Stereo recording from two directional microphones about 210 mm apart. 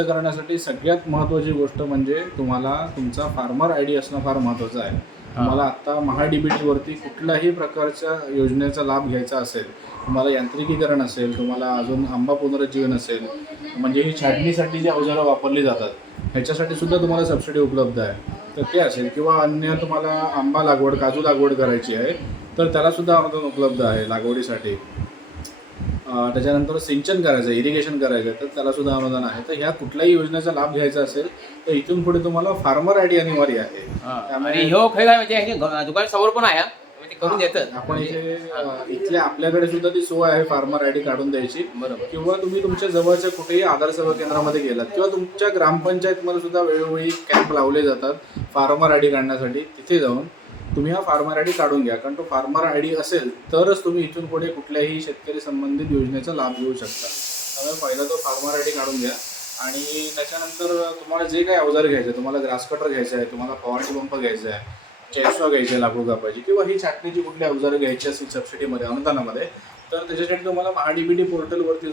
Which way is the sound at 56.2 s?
20° right (ahead or behind).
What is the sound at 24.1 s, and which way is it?
A man's voice, 20° right (ahead or behind).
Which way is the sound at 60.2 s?
20° right (ahead or behind).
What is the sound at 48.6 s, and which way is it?
A man's voice, 25° right (ahead or behind).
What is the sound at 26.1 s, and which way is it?
A man's voice, 20° right (ahead or behind).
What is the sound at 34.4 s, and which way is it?
A man's voice, 5° left (ahead or behind).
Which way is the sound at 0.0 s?
25° right (ahead or behind).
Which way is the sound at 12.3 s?
20° right (ahead or behind).